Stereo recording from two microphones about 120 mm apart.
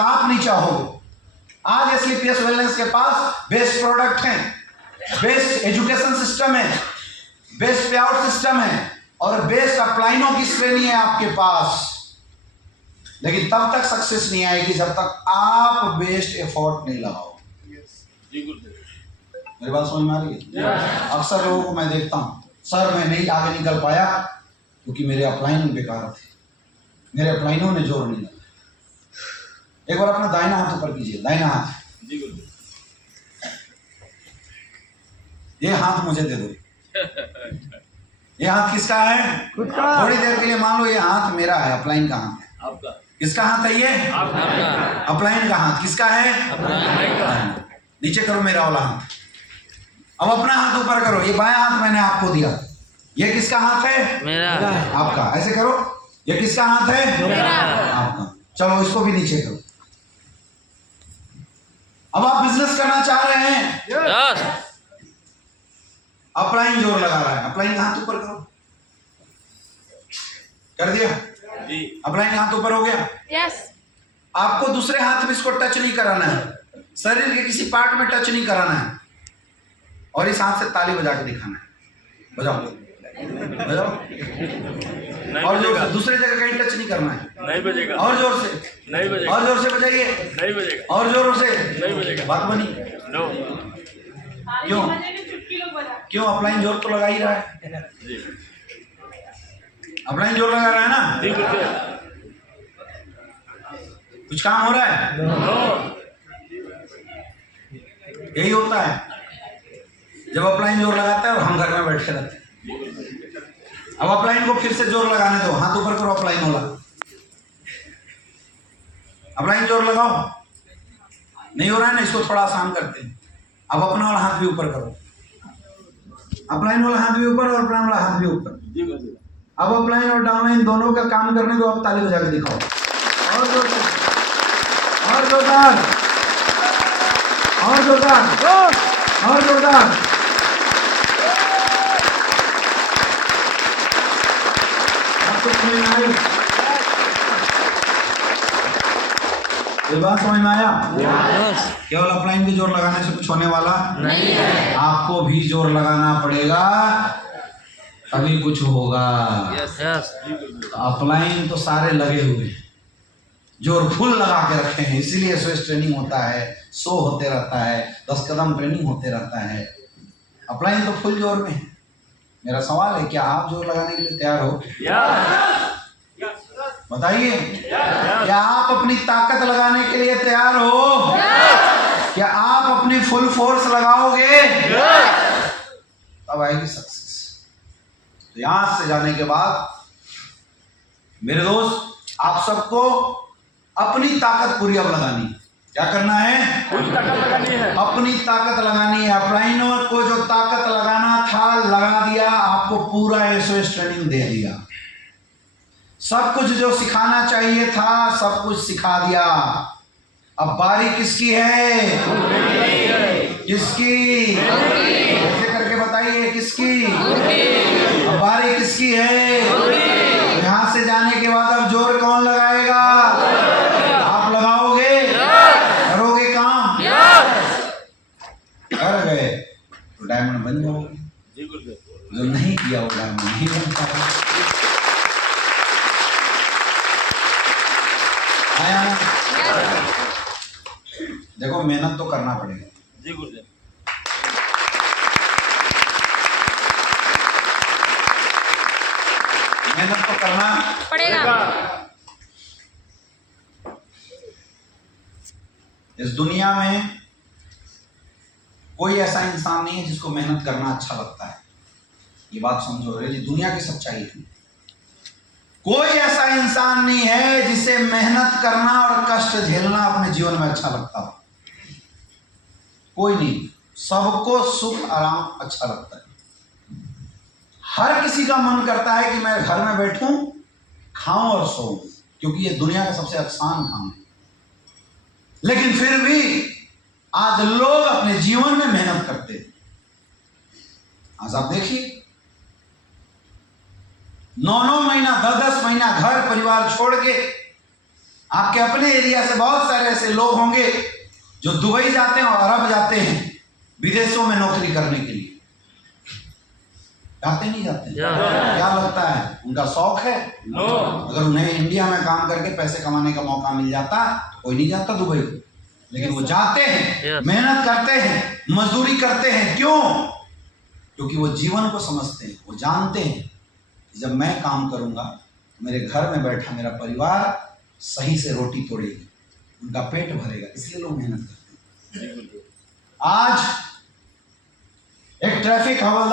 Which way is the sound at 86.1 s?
30° left (ahead or behind).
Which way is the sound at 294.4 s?
40° left (ahead or behind).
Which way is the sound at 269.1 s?
35° left (ahead or behind).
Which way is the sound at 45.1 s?
45° left (ahead or behind).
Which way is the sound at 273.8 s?
35° left (ahead or behind).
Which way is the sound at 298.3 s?
40° left (ahead or behind).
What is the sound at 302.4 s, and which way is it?
A man's voice, 45° left (ahead or behind).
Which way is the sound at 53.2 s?
45° left (ahead or behind).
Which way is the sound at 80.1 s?
35° left (ahead or behind).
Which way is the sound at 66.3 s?
30° left (ahead or behind).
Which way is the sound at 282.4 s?
40° left (ahead or behind).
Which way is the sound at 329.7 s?
25° left (ahead or behind).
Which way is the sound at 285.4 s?
40° left (ahead or behind).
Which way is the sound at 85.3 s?
15° left (ahead or behind).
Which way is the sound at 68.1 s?
30° left (ahead or behind).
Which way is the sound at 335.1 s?
40° left (ahead or behind).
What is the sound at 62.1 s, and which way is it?
A man's voice, 40° left (ahead or behind).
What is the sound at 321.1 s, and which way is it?
A man's voice, 30° left (ahead or behind).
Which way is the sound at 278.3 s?
40° left (ahead or behind).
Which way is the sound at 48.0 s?
45° left (ahead or behind).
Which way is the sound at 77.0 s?
40° left (ahead or behind).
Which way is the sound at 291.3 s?
30° left (ahead or behind).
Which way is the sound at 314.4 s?
45° left (ahead or behind).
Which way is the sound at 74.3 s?
45° left (ahead or behind).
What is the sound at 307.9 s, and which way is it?
A man's voice, 25° right (ahead or behind).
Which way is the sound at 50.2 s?
50° left (ahead or behind).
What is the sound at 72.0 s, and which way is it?
A man's voice, 40° left (ahead or behind).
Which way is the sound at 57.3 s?
15° left (ahead or behind).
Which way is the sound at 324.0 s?
25° left (ahead or behind).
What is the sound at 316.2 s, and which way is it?
A man's voice, 45° left (ahead or behind).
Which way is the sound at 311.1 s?
40° left (ahead or behind).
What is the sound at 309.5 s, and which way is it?
Speech, 40° left (ahead or behind).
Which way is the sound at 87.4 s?
15° left (ahead or behind).